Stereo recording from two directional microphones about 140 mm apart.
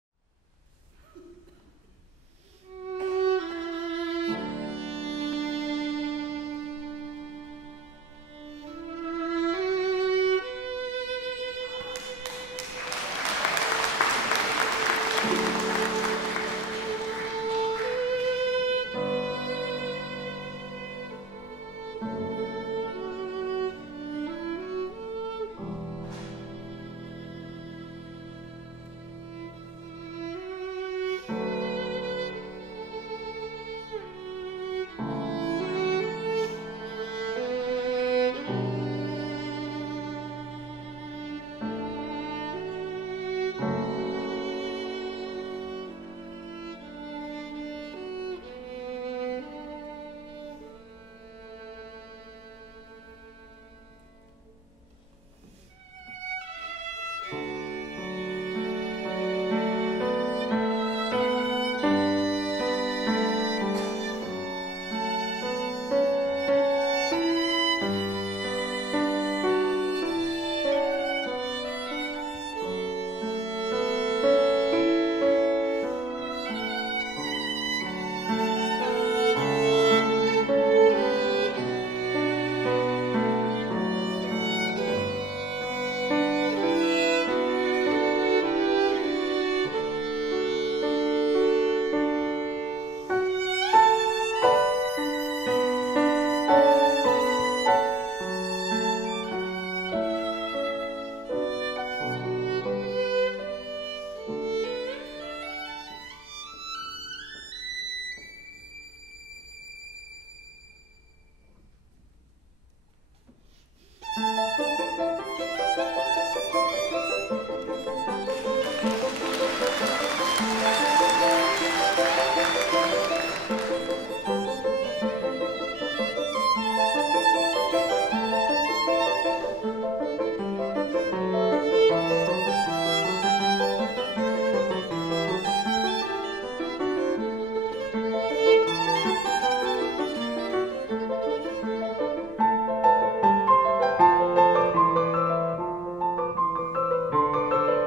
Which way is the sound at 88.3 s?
50° right (ahead or behind).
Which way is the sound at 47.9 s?
40° right (ahead or behind).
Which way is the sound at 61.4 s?
15° right (ahead or behind).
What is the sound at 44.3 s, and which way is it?
Music, 50° right (ahead or behind).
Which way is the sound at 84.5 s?
35° right (ahead or behind).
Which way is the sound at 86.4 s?
45° right (ahead or behind).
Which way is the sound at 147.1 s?
5° right (ahead or behind).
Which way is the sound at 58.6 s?
5° right (ahead or behind).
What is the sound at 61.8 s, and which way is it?
Music, 10° right (ahead or behind).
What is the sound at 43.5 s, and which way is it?
Music, 5° right (ahead or behind).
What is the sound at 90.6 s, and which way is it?
Music, 45° right (ahead or behind).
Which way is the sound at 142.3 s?
10° right (ahead or behind).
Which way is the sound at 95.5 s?
15° right (ahead or behind).